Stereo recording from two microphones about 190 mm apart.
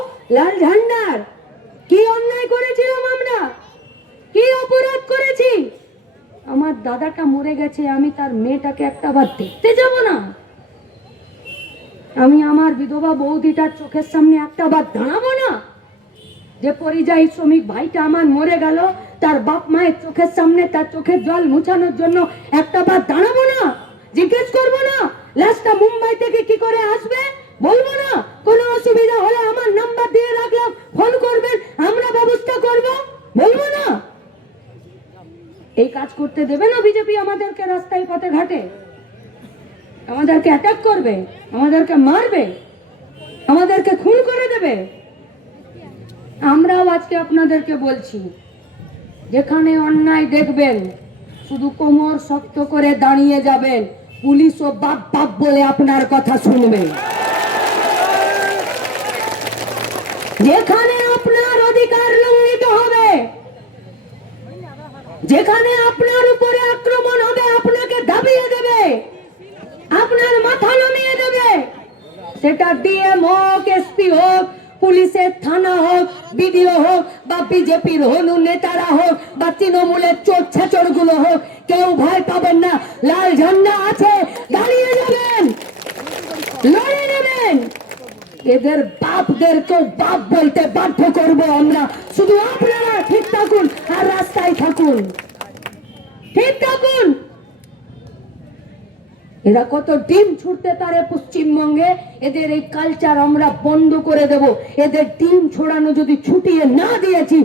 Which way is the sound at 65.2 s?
45° left (ahead or behind).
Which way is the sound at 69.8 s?
45° left (ahead or behind).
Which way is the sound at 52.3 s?
40° left (ahead or behind).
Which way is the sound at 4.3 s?
50° left (ahead or behind).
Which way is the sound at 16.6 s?
45° left (ahead or behind).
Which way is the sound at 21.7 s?
45° left (ahead or behind).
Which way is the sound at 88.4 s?
45° left (ahead or behind).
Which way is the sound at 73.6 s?
45° left (ahead or behind).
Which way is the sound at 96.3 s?
45° left (ahead or behind).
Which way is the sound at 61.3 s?
45° left (ahead or behind).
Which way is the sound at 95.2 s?
40° right (ahead or behind).